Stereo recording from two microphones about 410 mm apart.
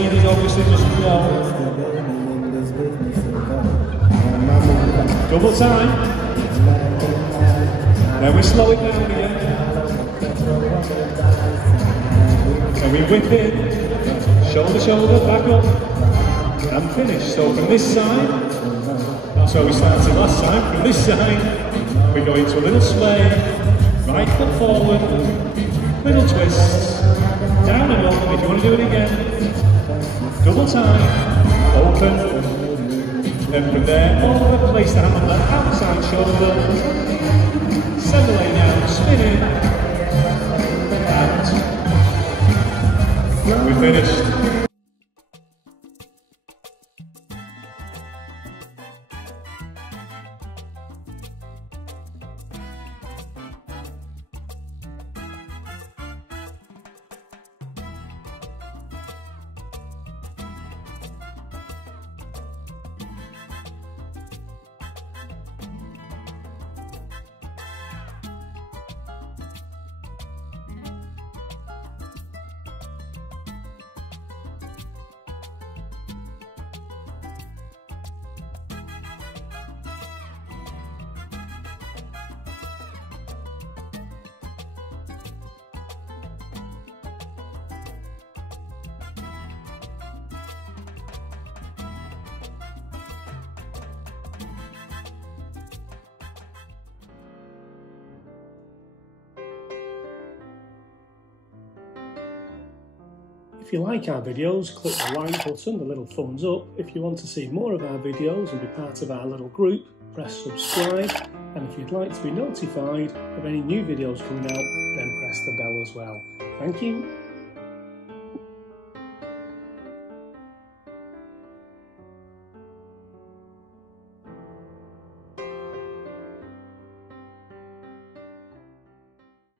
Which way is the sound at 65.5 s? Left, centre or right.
Left.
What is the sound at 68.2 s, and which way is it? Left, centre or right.
Music, left.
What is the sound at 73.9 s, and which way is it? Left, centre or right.
Music, left.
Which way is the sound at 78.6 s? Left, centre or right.
Left.